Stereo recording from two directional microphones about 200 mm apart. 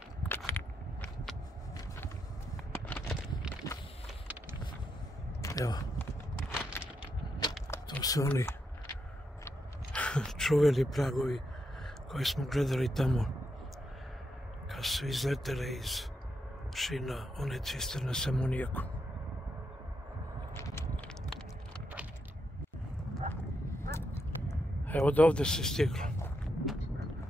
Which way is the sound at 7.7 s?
15° left (ahead or behind).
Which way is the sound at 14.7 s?
Centre (ahead or behind).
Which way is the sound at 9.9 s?
5° left (ahead or behind).